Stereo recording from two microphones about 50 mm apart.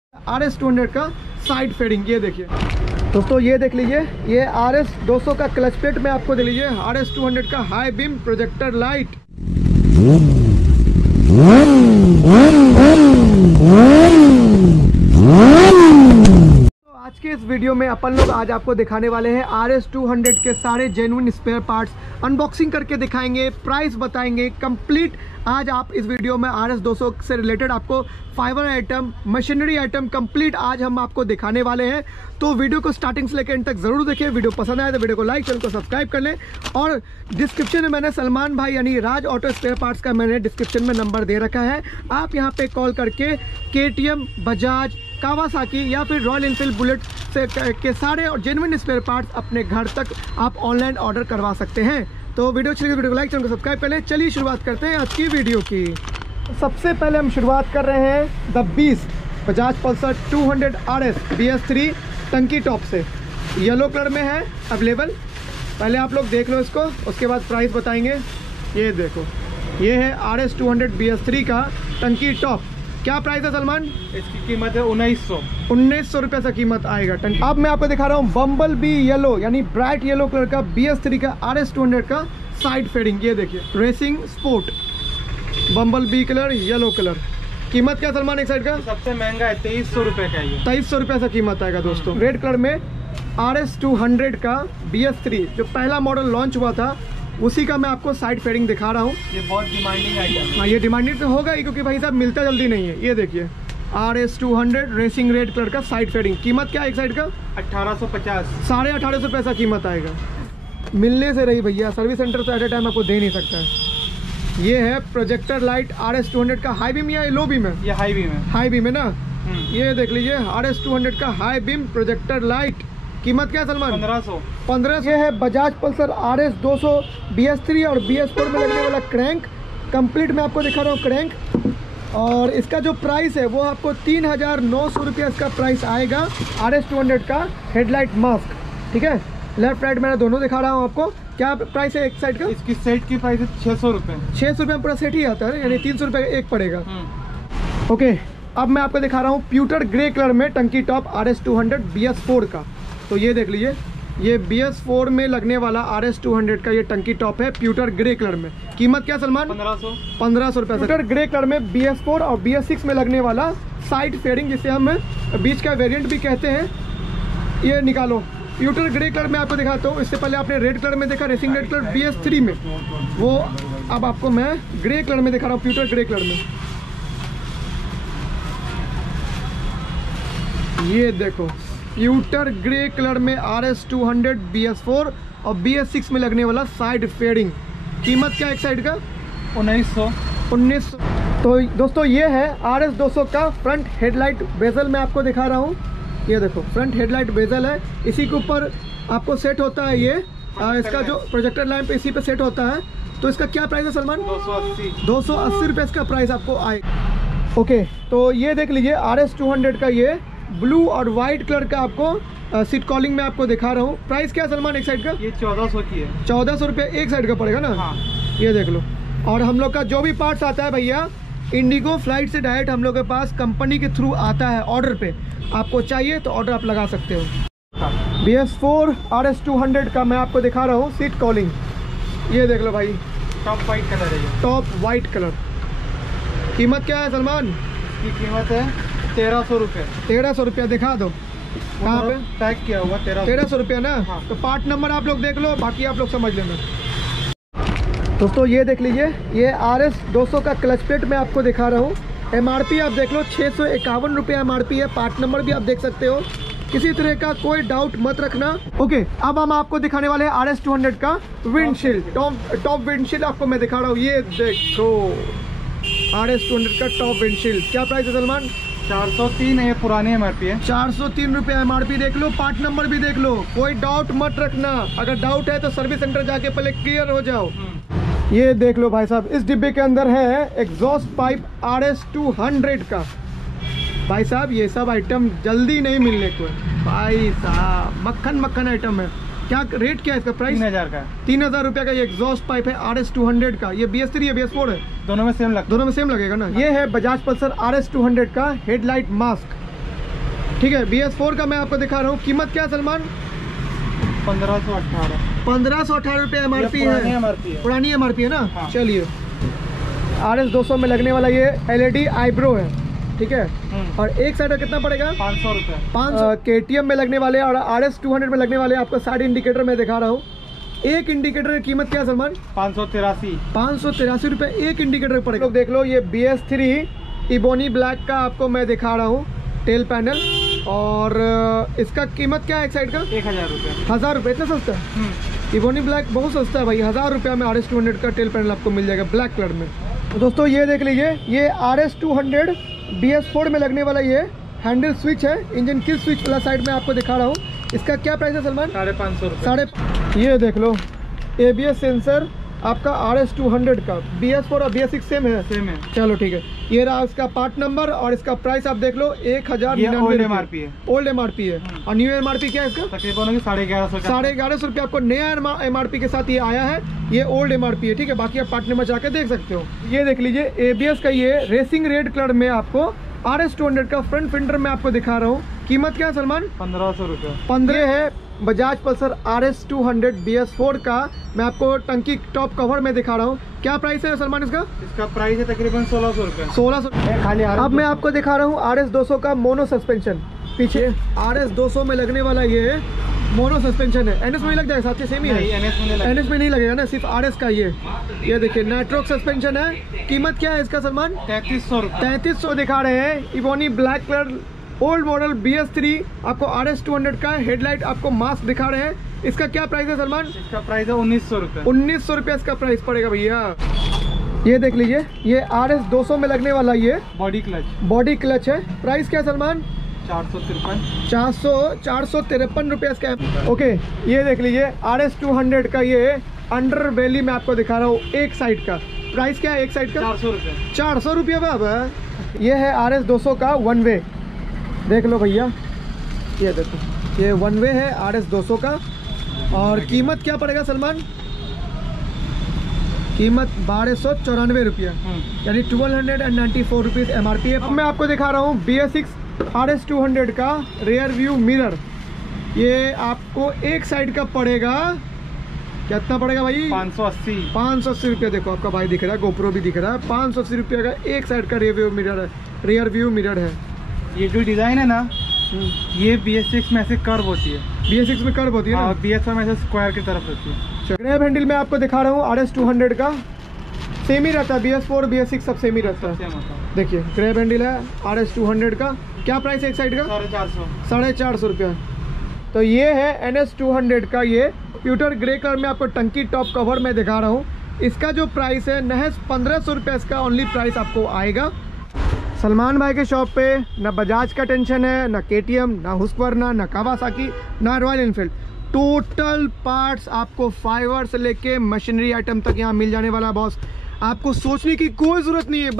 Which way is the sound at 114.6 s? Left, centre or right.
Left.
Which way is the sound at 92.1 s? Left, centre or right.
Centre.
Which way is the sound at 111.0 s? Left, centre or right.
Right.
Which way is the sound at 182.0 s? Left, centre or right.
Left.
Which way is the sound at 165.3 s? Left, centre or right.
Centre.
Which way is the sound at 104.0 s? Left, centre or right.
Centre.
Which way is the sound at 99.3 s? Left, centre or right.
Left.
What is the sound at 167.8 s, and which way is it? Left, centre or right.
Speech, left.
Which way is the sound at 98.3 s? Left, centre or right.
Left.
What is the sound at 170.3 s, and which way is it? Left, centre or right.
A man's voice, left.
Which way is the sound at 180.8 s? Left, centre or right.
Centre.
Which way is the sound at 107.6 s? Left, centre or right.
Left.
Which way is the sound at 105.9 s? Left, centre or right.
Left.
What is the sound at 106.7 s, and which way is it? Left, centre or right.
Speech, left.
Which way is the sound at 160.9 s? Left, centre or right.
Centre.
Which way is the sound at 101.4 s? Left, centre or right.
Left.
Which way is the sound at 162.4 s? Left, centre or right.
Right.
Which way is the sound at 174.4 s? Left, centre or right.
Left.